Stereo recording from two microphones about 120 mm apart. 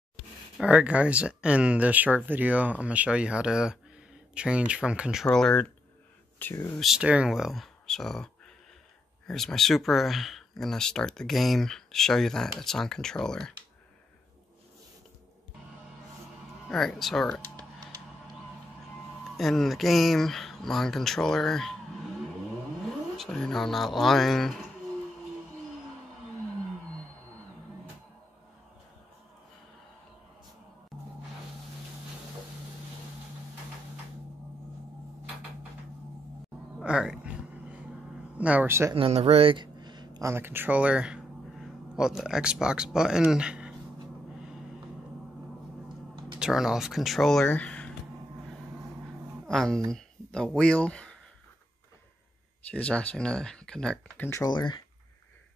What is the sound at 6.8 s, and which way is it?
Speech, 5° right (ahead or behind).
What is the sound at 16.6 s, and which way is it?
Speech, 5° left (ahead or behind).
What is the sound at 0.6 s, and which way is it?
Speech, 10° right (ahead or behind).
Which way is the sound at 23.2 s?
5° left (ahead or behind).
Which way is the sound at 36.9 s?
10° right (ahead or behind).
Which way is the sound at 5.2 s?
5° left (ahead or behind).